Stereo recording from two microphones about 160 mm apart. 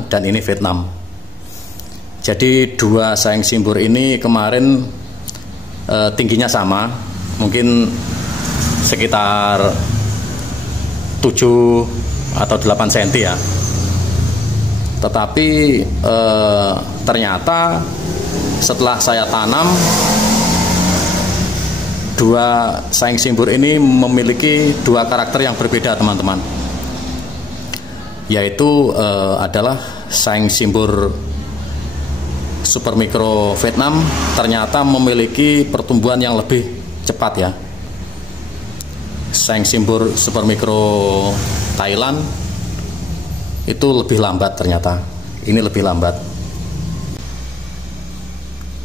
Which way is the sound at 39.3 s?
30° left (ahead or behind).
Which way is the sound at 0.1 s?
20° left (ahead or behind).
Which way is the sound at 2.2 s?
20° left (ahead or behind).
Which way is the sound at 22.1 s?
25° left (ahead or behind).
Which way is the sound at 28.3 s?
25° left (ahead or behind).